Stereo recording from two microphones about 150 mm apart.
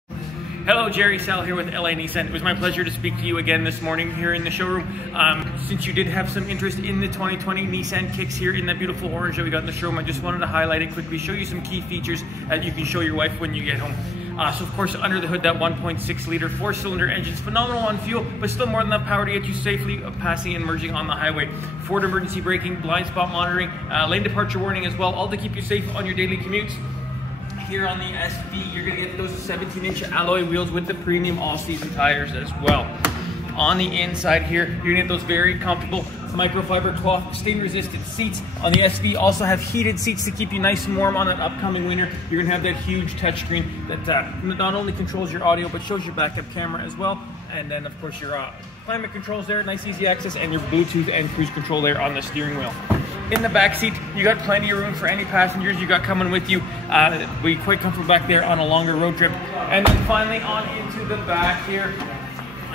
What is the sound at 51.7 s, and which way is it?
A man's voice, 20° left (ahead or behind).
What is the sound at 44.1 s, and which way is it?
A man's voice, 25° left (ahead or behind).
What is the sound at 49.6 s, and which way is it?
A man's voice, 35° left (ahead or behind).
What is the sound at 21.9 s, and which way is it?
A man's voice, 10° right (ahead or behind).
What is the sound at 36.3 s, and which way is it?
A man's voice, 35° left (ahead or behind).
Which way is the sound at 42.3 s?
55° left (ahead or behind).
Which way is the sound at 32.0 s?
5° left (ahead or behind).